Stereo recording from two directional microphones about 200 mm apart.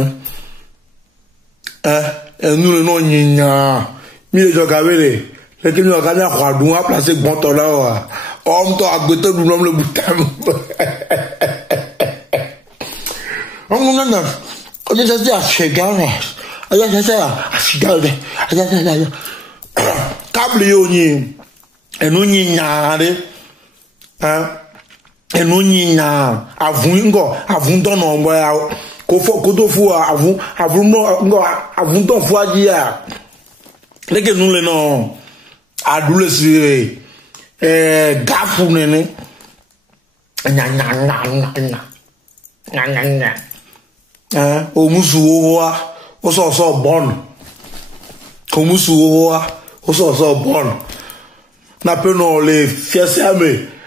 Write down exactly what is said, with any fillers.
enu no nyinya mi jo gavere le ki mi o ga na kwadun a place gbon to la wa o mto agbeto du no le butam on no no o je se a chegar a je se a chegar a je se câble yo ni enu nyinya re ah enu nyinya avun ngo avun do no mbo ya ko fo ko do fu avun avun no ngo avun do fu ajia leke nu le no adule si eh gafu nene nya nya nya nya nya nya nya eh o musu wa o so so bon ko musu wa o so so bon na pe no le fiese ame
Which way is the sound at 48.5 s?
Centre (ahead or behind).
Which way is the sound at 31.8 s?
10° right (ahead or behind).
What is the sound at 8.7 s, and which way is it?
Music, centre (ahead or behind).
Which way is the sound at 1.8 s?
Centre (ahead or behind).